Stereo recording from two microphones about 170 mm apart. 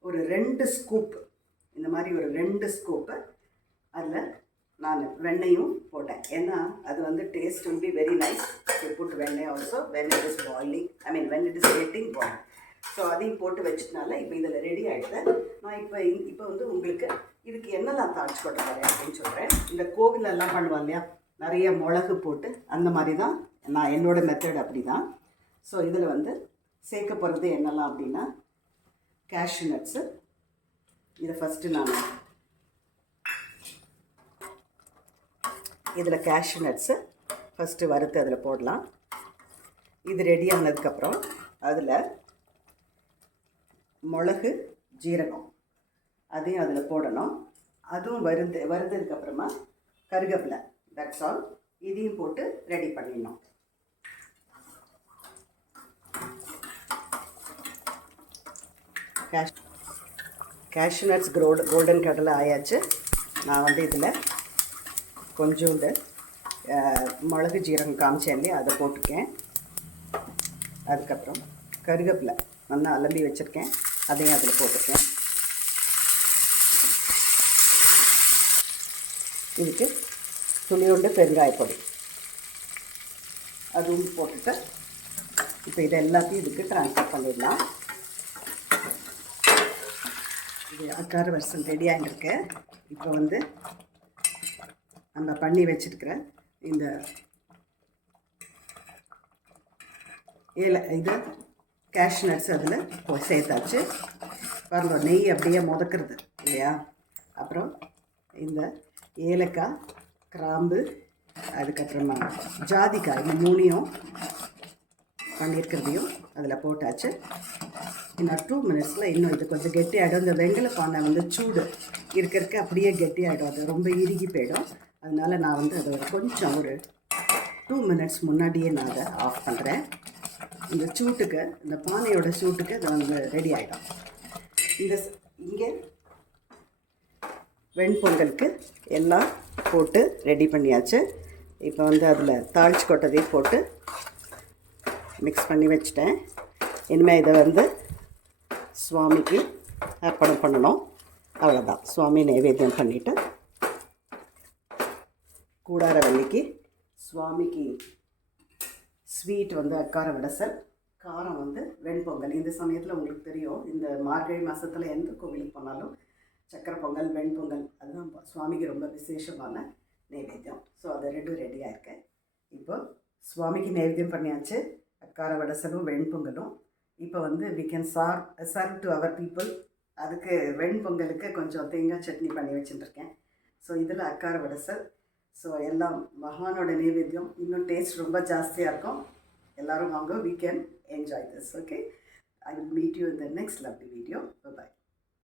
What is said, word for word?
ஒரு ரெண்டு ஸ்கூப், இந்த மாதிரி ஒரு ரெண்டு ஸ்கூப்பு அதில் நான் வெண்ணையும் போட்டேன். ஏன்னா அது வந்து taste will be very nice to put வெண்ணெய் also when it is boiling, I mean when it is getting boil. So அதையும் போட்டு வச்சதுனால இப்போ இதில் ரெடி ஆகிடுது. நான் இப்போ இப்போ வந்து உங்களுக்கு இதுக்கு என்னெல்லாம் தாளிச்சு கொட்ட போகிறேன் அப்படின்னு சொல்கிறேன். இந்த கோவிலெல்லாம் பண்ணுவாங்க இல்லையா, நிறைய மிளகு போட்டு அந்த மாதிரி தான் நான் என்னோடய மெத்தட் அப்படி தான். ஸோ இதில் வந்து சேர்க்க போகிறது என்னெல்லாம் அப்படின்னா கேஷ்யூ நட்ஸு. இதை ஃபஸ்ட்டு நான் இதில் கேஷ்யூ நட்ஸு ஃபஸ்ட்டு வறுத்து அதில் போடலாம். இது ரெடி ஆனதுக்கப்புறம் அதில் மிளகு ஜீரகம் அதையும் அதில் போடணும். அதுவும் வறுந்து வறுத்ததுக்கப்புறமா கருவேப்பிலை, தட்ஸ் ஆல். இதையும் போட்டு ரெடி பண்ணிடணும். Cash cashew nuts gold golden கடலை ஆயாச்சு. நான் வந்து இதில் கொஞ்சோண்டு மிளகு ஜீரகம் காமிச்சேன் இல்லையா, அதை போட்டுக்கேன். அதுக்கப்புறம் கருவேப்பிலை நல்லா அலம்பி வச்சுருக்கேன், அதையும் அதில் போட்டுருக்கேன். இதுக்கு துளியோண்டு பெருங்காயப்பொடி அதுவும் போட்டுட்டு இப்போ இதை எல்லாத்தையும் இதுக்கு ட்ரான்ஸ்ஃபர் பண்ணிடலாம். இது அக்கார வருஷம் ரெடி ஆகிருக்கு. இப்போ வந்து நம்ம பண்ணி வச்சுருக்கிற இந்த ஏல இது கேஷ்யூ நட்ஸ் அதில் போய் சேர்த்தாச்சு. பாருங்க நெய் அப்படியே முதக்கிறது இல்லையா. அப்புறம் இந்த ஏலக்காய், கிராம்பு, அதுக்கப்புறமா ஜாதிக்காய், இந்த மூணையும் பண்ணியிருக்கிறதையும் அதில் போட்டாச்சு. இன்னும் டூ மினிட்ஸில் இன்னும் இது கொஞ்சம் கெட்டியாகிடும். இந்த வெங்கல பானை வந்து சூடு இருக்கிறதுக்கு அப்படியே கெட்டியாகிடும், அது ரொம்ப இறுகி போயிடும். அதனால் நான் வந்து அதை கொஞ்சம் ஒரு டூ மினிட்ஸ் முன்னாடியே நான் அதை ஆஃப் பண்ணுறேன். இந்த சூட்டுக்கு, இந்த பானையோட சூட்டுக்கு அது வந்து ரெடி ஆகிடும். இந்த இங்கே வெண்பொங்கலுக்கு எல்லாம் போட்டு ரெடி பண்ணியாச்சு. இப்போ வந்து அதில் தாளிச்சு கொட்டதையும் போட்டு மிக்ஸ் பண்ணி வச்சுட்டேன். இனிமேல் இதை வந்து சுவாமிக்கு அர்ப்பணம் பண்ணணும். அவ்வளோதான், சுவாமி நைவேத்தியம் பண்ணிவிட்டு கூடார வெள்ளிக்கு சுவாமிக்கு ஸ்வீட் வந்து அக்கார வடசல், காரம் வந்து வெண்பொங்கல். இந்த சமயத்தில் உங்களுக்கு தெரியும், இந்த மார்கழி மாதத்தில் எந்த கோவிலுக்கு போனாலும் சக்கரை பொங்கல், வெண்பொங்கல் அதுதான் சுவாமிக்கு ரொம்ப விசேஷமான நைவேத்தியம். ஸோ அது ரெண்டும் ரெடியாக இருக்கேன். இப்போ சுவாமிக்கு நைவேத்தியம் பண்ணியாச்சு, அக்கார வடசலும் வெண்பொங்கலும். இப்போ வந்து we can serve serve to our people. அதுக்கு வெண்பொங்கலுக்கு கொஞ்சம் தேங்காய் சட்னி பண்ணி வச்சுட்டுருக்கேன். ஸோ இதில் அக்கார வடசல். ஸோ எல்லாம் பகவானோட நைவேத்தியம், இன்னும் டேஸ்ட் ரொம்ப ஜாஸ்தியாக இருக்கும். எல்லோரும் வாங்க, we can enjoy this. Okay, I will meet you in the next lovely video. Bye bye.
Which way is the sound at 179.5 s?
Centre (ahead or behind).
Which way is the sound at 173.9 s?
20° left (ahead or behind).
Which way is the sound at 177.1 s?
20° left (ahead or behind).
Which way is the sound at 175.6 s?
15° left (ahead or behind).